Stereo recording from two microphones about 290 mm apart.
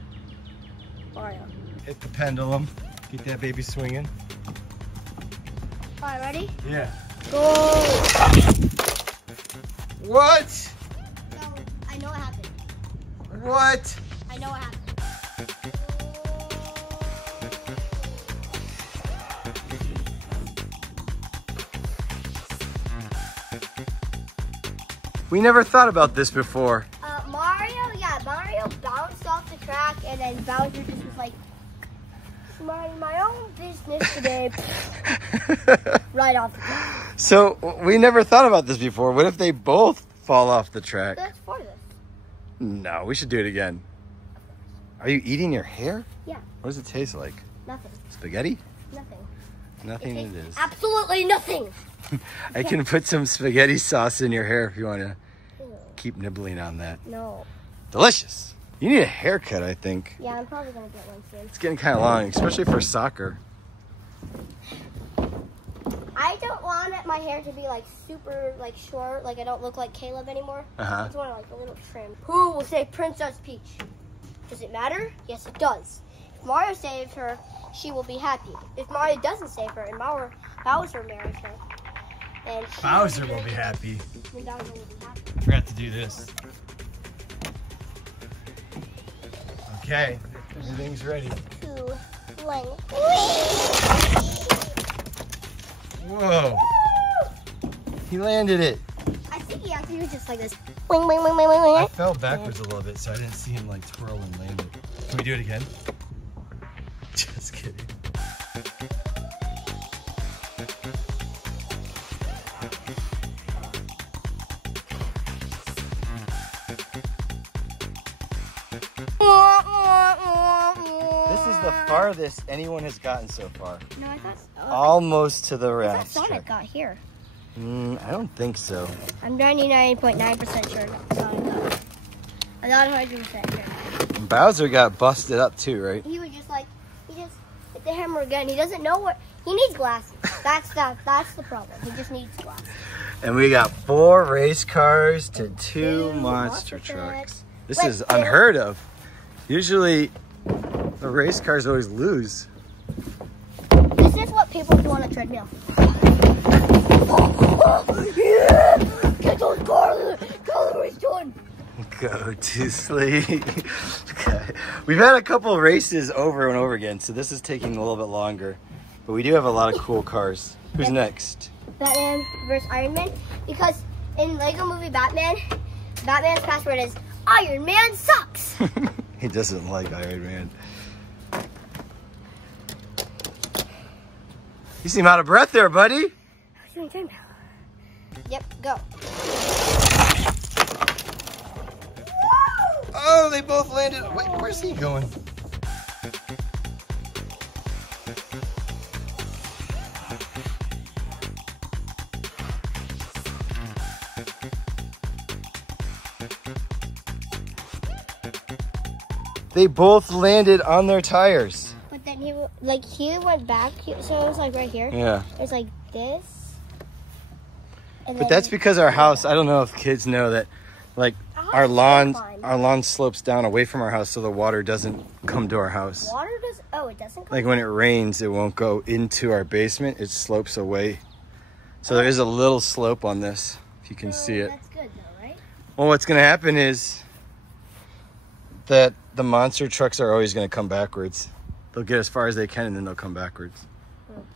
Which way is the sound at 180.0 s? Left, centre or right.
Centre.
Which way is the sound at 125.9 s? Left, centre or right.
Right.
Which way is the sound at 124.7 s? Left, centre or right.
Centre.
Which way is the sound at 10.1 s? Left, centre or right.
Centre.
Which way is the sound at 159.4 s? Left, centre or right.
Centre.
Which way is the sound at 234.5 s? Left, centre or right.
Right.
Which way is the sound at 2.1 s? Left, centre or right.
Centre.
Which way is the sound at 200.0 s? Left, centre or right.
Centre.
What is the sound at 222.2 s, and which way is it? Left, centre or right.
Speech, centre.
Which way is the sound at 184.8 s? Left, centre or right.
Centre.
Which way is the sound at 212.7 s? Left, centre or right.
Centre.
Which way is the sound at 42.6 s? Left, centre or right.
Centre.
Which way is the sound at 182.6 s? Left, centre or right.
Centre.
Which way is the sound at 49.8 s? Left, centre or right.
Centre.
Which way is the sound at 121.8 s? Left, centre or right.
Centre.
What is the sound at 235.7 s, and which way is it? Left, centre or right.
Speech, centre.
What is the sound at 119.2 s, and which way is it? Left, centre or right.
Music, right.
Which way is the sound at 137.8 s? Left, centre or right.
Centre.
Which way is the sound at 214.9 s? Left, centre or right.
Centre.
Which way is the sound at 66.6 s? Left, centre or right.
Centre.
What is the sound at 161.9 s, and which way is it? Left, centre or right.
A child's voice, centre.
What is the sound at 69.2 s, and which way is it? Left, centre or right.
A woman's voice, centre.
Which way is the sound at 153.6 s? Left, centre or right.
Centre.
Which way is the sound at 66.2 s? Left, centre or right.
Centre.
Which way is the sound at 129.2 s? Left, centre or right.
Right.